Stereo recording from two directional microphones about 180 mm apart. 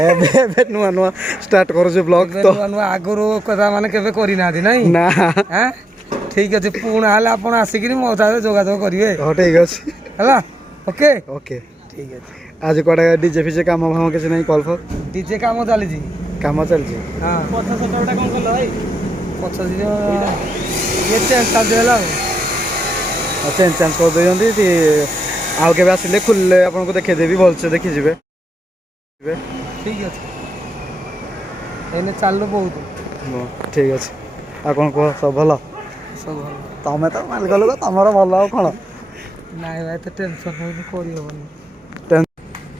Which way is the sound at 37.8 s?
20° right (ahead or behind).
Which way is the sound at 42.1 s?
5° right (ahead or behind).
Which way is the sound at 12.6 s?
Centre (ahead or behind).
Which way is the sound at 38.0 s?
Centre (ahead or behind).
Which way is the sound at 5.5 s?
10° right (ahead or behind).